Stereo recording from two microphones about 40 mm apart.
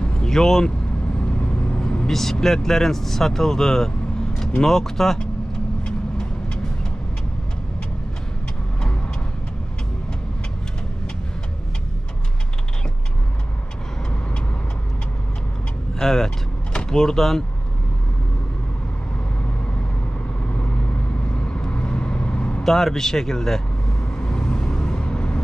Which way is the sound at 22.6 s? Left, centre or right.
Centre.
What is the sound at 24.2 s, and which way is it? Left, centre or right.
Vehicle, centre.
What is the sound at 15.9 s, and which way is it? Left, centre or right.
Speech, centre.